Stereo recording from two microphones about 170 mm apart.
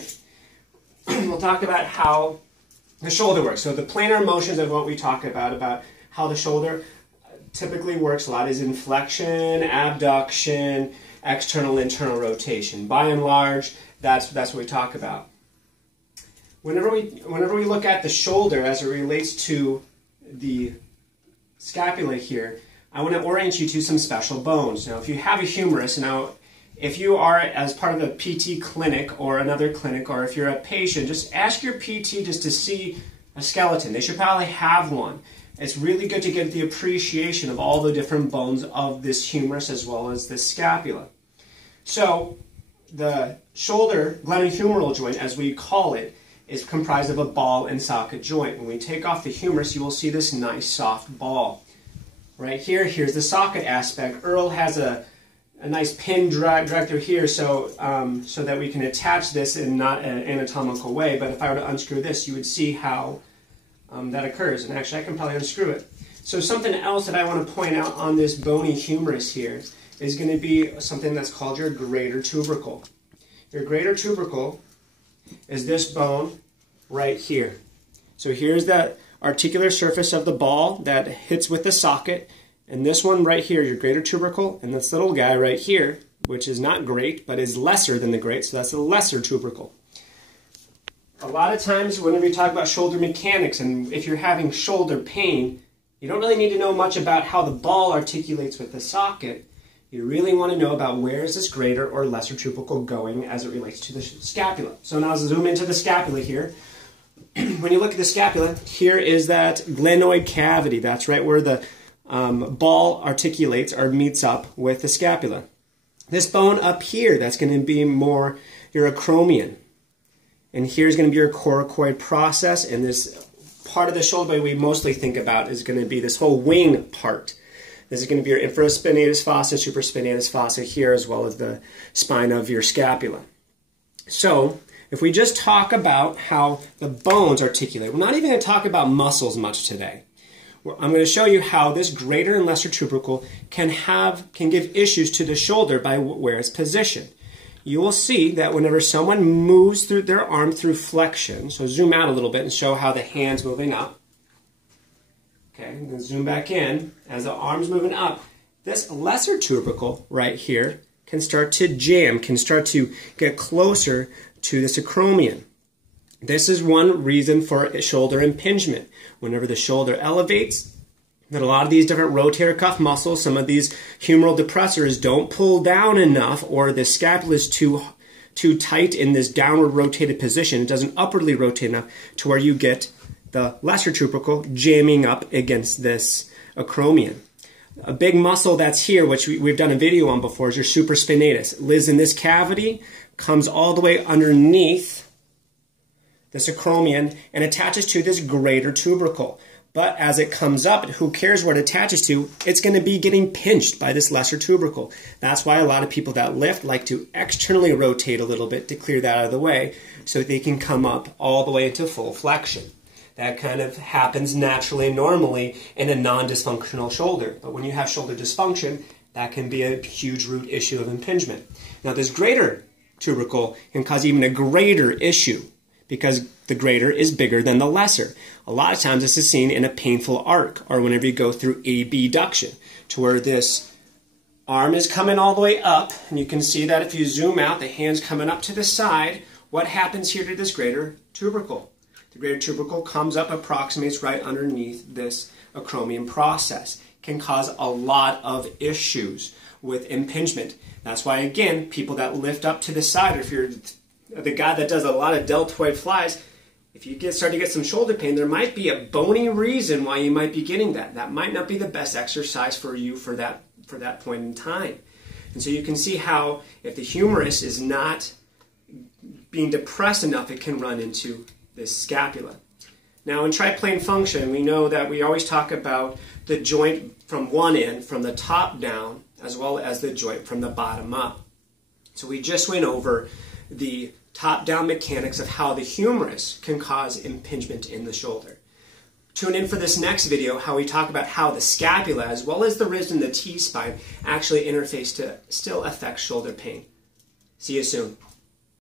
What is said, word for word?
we'll talk about how the shoulder works. So the planar motions of what we talk about, about how the shoulder typically works a lot is inflection, abduction, external, internal rotation. By and large, that's, that's what we talk about. Whenever we, whenever we look at the shoulder as it relates to the scapula here, I want to orient you to some special bones. Now, if you have a humerus, now, if you are as part of a P T clinic or another clinic, or if you're a patient, just ask your P T just to see a skeleton. They should probably have one. It's really good to get the appreciation of all the different bones of this humerus as well as the scapula. So, the shoulder glenohumeral joint, as we call it, is comprised of a ball and socket joint. When we take off the humerus, you will see this nice soft ball. Right here, here's the socket aspect. Earl has a, a nice pin drag, drag through here so, um, so that we can attach this in not an anatomical way. But if I were to unscrew this, you would see how um, that occurs. And actually, I can probably unscrew it. So something else that I want to point out on this bony humerus here is going to be something that's called your greater tubercle. Your greater tubercle is this bone right here. So here's that articular surface of the ball that hits with the socket, and this one right here, your greater tubercle, and this little guy right here, which is not great, but is lesser than the great, so that's the lesser tubercle. A lot of times whenever we talk about shoulder mechanics, and if you're having shoulder pain, you don't really need to know much about how the ball articulates with the socket. You really want to know about where is this greater or lesser tubercle going as it relates to the scapula. So now let's zoom into the scapula here. When you look at the scapula, here is that glenoid cavity. That's right where the um, ball articulates or meets up with the scapula. This bone up here, that's going to be more your acromion. And here's going to be your coracoid process. And this part of the shoulder we mostly think about is going to be this whole wing part. This is going to be your infraspinatus fossa, supraspinatus fossa here, as well as the spine of your scapula. So, if we just talk about how the bones articulate, we're not even going to talk about muscles much today. I'm going to show you how this greater and lesser tubercle can have, can give issues to the shoulder by where it's positioned. You will see that whenever someone moves through their arm through flexion, so zoom out a little bit and show how the hand's moving up. Okay, and then zoom back in. As the arm's moving up, this lesser tubercle right here can start to jam, can start to get closer to this acromion. This is one reason for shoulder impingement. Whenever the shoulder elevates, that a lot of these different rotator cuff muscles, some of these humeral depressors don't pull down enough, or the scapula is too, too tight in this downward rotated position. It doesn't upwardly rotate enough to where you get the lesser tubercle jamming up against this acromion. A big muscle that's here, which we, we've done a video on before, is your supraspinatus. It lives in this cavity, comes all the way underneath this acromion, and attaches to this greater tubercle. But as it comes up, who cares what it attaches to? It's going to be getting pinched by this lesser tubercle. That's why a lot of people that lift like to externally rotate a little bit to clear that out of the way so that they can come up all the way into full flexion. That kind of happens naturally and normally in a non-dysfunctional shoulder. But when you have shoulder dysfunction, that can be a huge root issue of impingement. Now this greater tubercle can cause even a greater issue because the greater is bigger than the lesser. A lot of times this is seen in a painful arc or whenever you go through abduction, to where this arm is coming all the way up, and you can see that if you zoom out, the hand's coming up to the side. What happens here to this greater tubercle? The greater tubercle comes up, approximates right underneath this acromion process. Can cause a lot of issues with impingement. That's why, again, people that lift up to the side, or if you're the guy that does a lot of deltoid flies, if you get start to get some shoulder pain, there might be a bony reason why you might be getting that. That might not be the best exercise for you for that, for that point in time. And so you can see how if the humerus is not being depressed enough, it can run into this scapula. Now in triplane function, we know that we always talk about the joint from one end, from the top down, as well as the joint from the bottom up. So we just went over the top-down mechanics of how the humerus can cause impingement in the shoulder. Tune in for this next video, how we talk about how the scapula, as well as the ribs and the T-spine, actually interface to still affect shoulder pain. See you soon.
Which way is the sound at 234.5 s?
20° right (ahead or behind).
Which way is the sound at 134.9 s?
55° right (ahead or behind).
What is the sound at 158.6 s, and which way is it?
Speech, 30° right (ahead or behind).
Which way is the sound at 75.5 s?
15° right (ahead or behind).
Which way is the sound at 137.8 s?
35° right (ahead or behind).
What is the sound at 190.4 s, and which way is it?
Speech, 55° right (ahead or behind).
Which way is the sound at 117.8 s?
45° right (ahead or behind).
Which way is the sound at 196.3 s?
50° right (ahead or behind).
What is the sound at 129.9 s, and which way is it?
Speech, 50° right (ahead or behind).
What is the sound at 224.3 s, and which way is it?
Speech, 45° right (ahead or behind).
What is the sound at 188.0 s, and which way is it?
Speech, 50° right (ahead or behind).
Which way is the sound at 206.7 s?
50° right (ahead or behind).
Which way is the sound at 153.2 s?
25° right (ahead or behind).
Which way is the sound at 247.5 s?
5° right (ahead or behind).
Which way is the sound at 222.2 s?
35° right (ahead or behind).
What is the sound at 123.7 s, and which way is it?
Speech, 35° right (ahead or behind).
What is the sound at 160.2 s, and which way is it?
Speech, 45° right (ahead or behind).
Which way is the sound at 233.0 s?
35° right (ahead or behind).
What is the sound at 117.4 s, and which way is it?
Speech, 60° right (ahead or behind).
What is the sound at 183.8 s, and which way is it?
Speech, 55° right (ahead or behind).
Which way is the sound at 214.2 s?
30° right (ahead or behind).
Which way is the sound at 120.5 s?
55° right (ahead or behind).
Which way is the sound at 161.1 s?
50° right (ahead or behind).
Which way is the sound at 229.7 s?
50° right (ahead or behind).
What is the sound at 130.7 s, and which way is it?
Speech, 65° right (ahead or behind).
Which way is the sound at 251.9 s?
10° right (ahead or behind).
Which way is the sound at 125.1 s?
45° right (ahead or behind).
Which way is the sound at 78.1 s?
40° right (ahead or behind).